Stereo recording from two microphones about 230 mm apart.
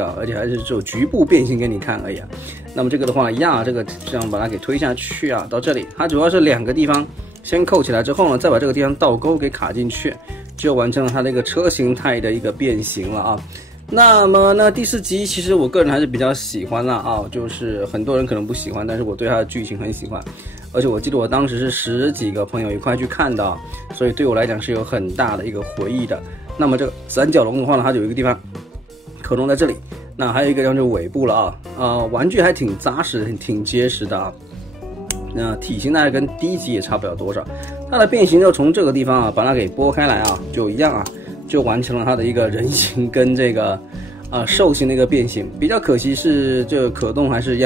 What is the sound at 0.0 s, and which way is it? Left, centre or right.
Speech, centre.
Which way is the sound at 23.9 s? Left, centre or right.
Centre.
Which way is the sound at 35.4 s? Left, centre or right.
Centre.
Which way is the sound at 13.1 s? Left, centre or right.
Right.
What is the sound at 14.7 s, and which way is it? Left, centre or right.
Speech, centre.